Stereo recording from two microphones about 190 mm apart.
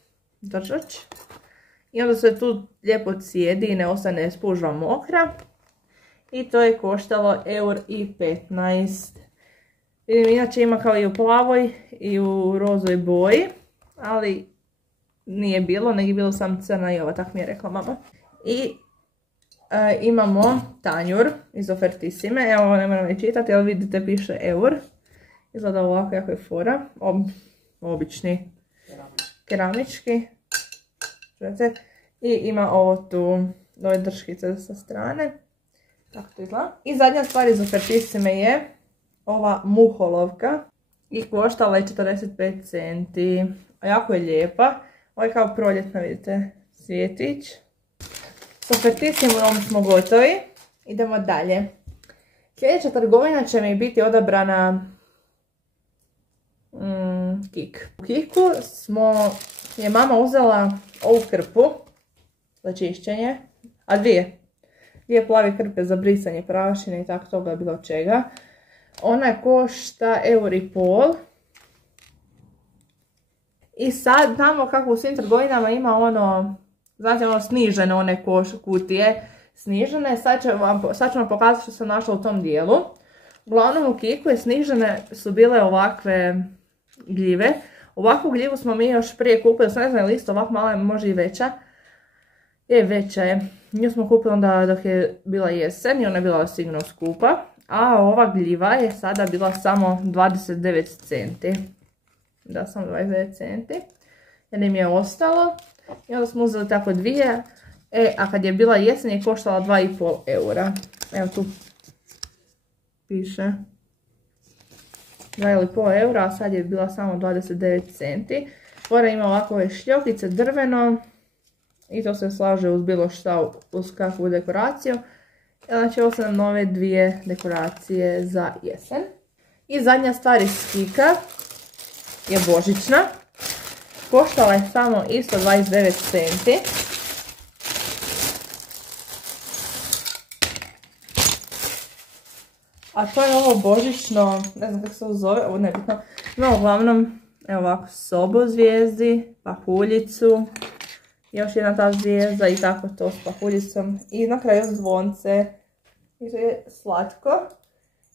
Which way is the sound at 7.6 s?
20° right (ahead or behind).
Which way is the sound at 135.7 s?
5° right (ahead or behind).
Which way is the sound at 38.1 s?
10° right (ahead or behind).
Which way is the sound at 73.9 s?
5° right (ahead or behind).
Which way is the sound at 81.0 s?
5° right (ahead or behind).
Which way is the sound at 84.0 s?
Centre (ahead or behind).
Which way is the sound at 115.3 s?
Centre (ahead or behind).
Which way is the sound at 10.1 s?
Centre (ahead or behind).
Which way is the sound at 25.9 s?
Centre (ahead or behind).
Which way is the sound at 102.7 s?
5° right (ahead or behind).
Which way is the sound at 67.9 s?
5° left (ahead or behind).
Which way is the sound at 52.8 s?
10° right (ahead or behind).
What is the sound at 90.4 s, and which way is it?
Speech, 5° right (ahead or behind).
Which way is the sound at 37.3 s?
20° right (ahead or behind).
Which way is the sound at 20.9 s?
5° right (ahead or behind).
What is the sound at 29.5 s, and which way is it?
Dishes, 5° right (ahead or behind).